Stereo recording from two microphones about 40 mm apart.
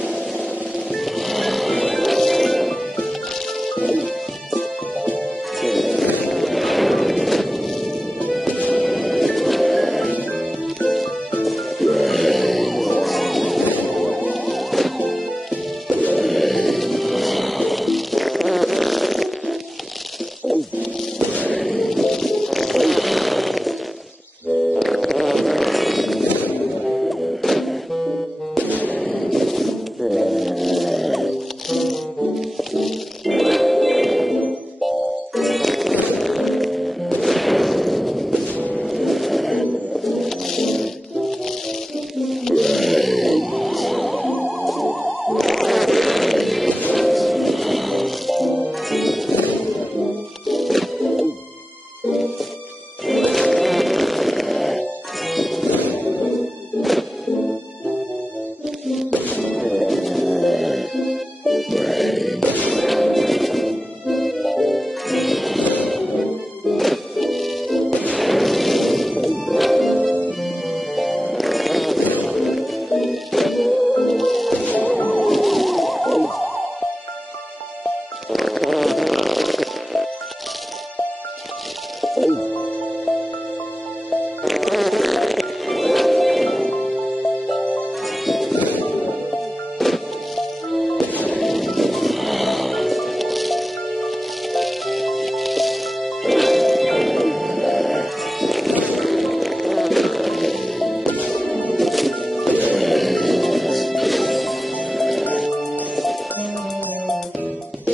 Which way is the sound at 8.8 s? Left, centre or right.
Centre.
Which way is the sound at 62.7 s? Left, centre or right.
Centre.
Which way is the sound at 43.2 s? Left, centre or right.
Centre.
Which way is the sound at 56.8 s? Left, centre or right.
Centre.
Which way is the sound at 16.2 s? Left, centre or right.
Centre.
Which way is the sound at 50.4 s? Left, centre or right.
Centre.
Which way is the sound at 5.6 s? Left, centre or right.
Centre.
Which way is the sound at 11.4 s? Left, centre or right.
Centre.